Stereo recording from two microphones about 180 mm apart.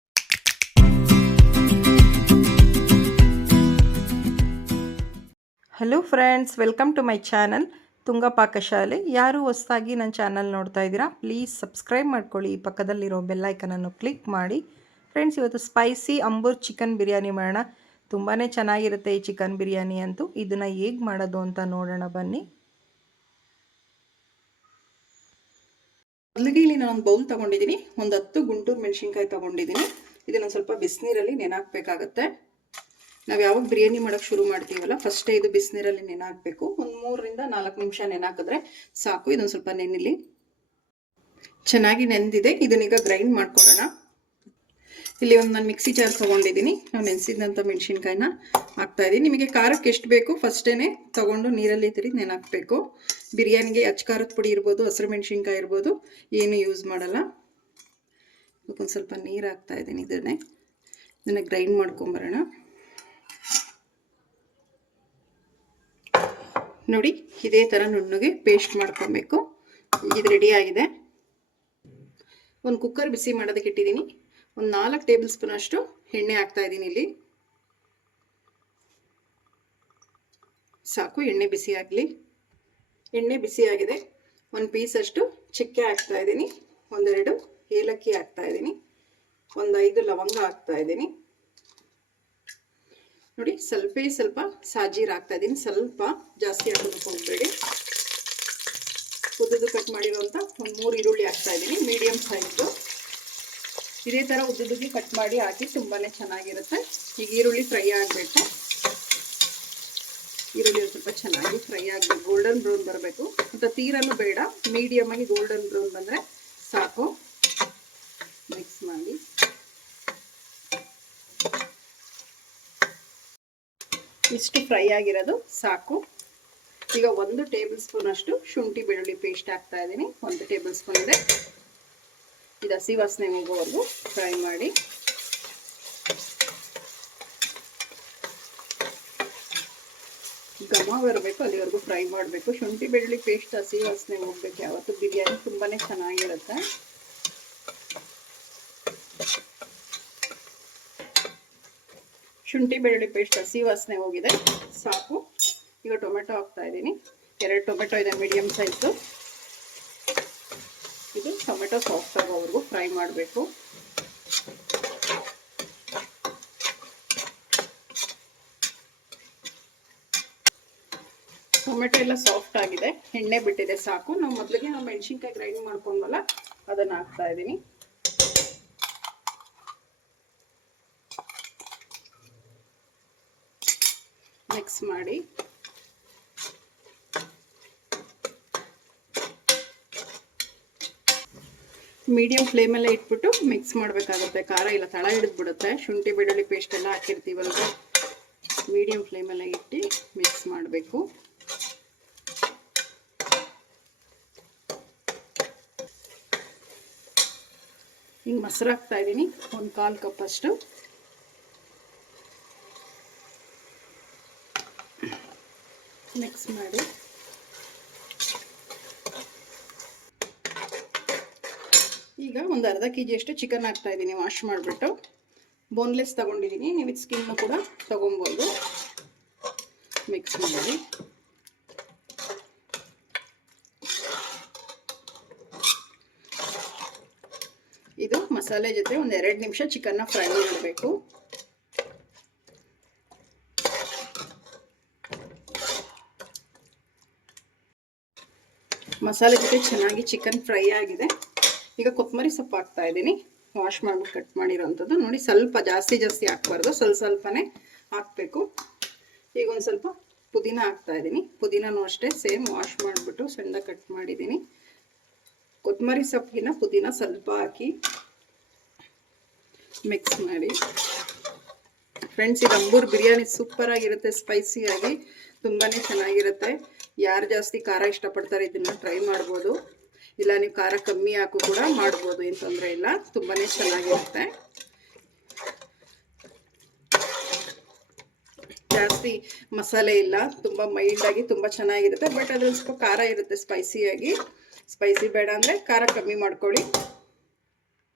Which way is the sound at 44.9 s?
55° right (ahead or behind).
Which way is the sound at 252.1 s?
60° right (ahead or behind).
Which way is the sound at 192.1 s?
60° right (ahead or behind).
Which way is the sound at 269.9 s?
55° right (ahead or behind).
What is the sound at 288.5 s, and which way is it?
Speech, 60° right (ahead or behind).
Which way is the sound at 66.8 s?
45° right (ahead or behind).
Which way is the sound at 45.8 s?
65° right (ahead or behind).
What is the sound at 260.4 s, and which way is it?
Speech, 65° right (ahead or behind).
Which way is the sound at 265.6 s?
60° right (ahead or behind).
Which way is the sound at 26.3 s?
60° right (ahead or behind).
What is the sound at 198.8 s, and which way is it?
Speech, 65° right (ahead or behind).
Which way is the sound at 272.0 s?
60° right (ahead or behind).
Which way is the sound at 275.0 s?
60° right (ahead or behind).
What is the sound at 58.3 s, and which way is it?
Speech, 60° right (ahead or behind).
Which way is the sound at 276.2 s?
60° right (ahead or behind).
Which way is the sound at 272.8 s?
60° right (ahead or behind).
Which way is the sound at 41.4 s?
55° right (ahead or behind).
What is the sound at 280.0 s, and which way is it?
Speech, 60° right (ahead or behind).